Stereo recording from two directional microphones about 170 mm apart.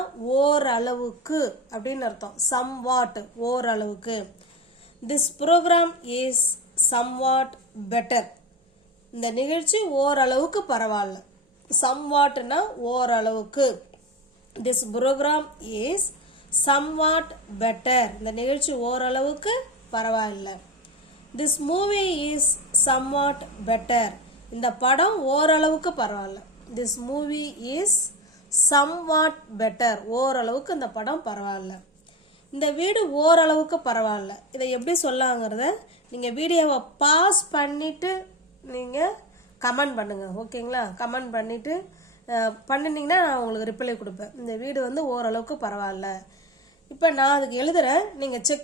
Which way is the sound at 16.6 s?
30° left (ahead or behind).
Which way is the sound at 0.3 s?
30° left (ahead or behind).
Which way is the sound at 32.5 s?
30° left (ahead or behind).